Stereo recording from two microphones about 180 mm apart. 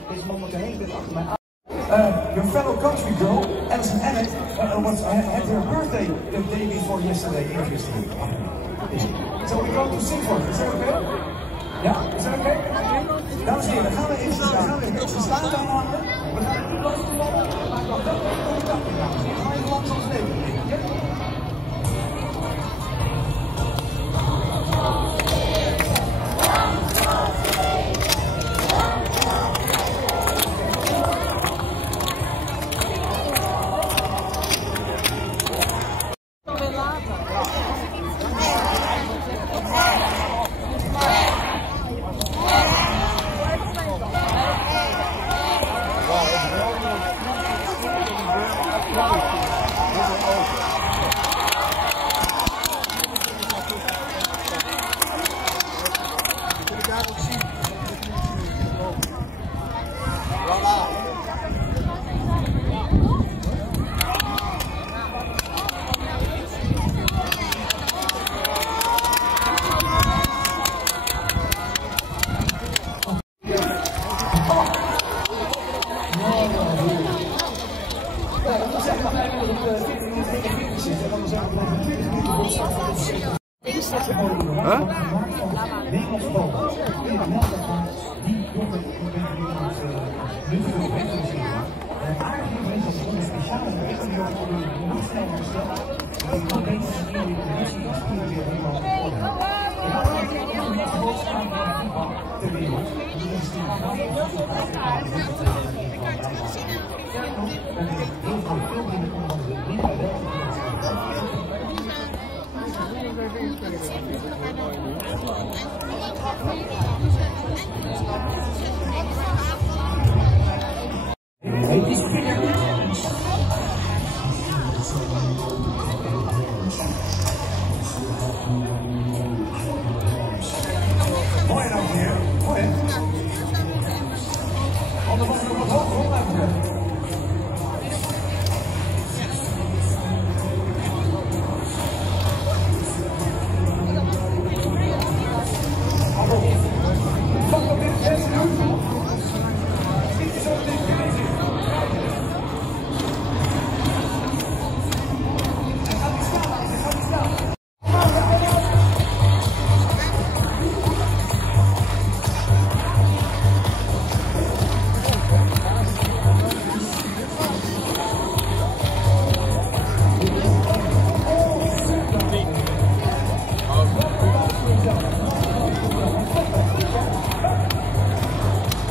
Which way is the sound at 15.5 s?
15° left (ahead or behind).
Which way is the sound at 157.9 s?
20° left (ahead or behind).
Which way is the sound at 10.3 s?
15° left (ahead or behind).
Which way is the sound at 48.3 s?
10° left (ahead or behind).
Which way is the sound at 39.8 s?
10° right (ahead or behind).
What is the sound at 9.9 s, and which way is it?
Speech, centre (ahead or behind).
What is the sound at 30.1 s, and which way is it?
Music, 35° left (ahead or behind).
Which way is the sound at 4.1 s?
Centre (ahead or behind).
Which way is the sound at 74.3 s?
Centre (ahead or behind).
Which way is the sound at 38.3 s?
15° right (ahead or behind).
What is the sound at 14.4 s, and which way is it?
Speech, 15° left (ahead or behind).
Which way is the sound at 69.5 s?
30° left (ahead or behind).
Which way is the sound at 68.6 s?
35° left (ahead or behind).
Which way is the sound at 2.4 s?
Centre (ahead or behind).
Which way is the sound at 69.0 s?
20° left (ahead or behind).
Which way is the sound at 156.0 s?
Centre (ahead or behind).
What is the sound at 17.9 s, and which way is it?
Speech, 5° left (ahead or behind).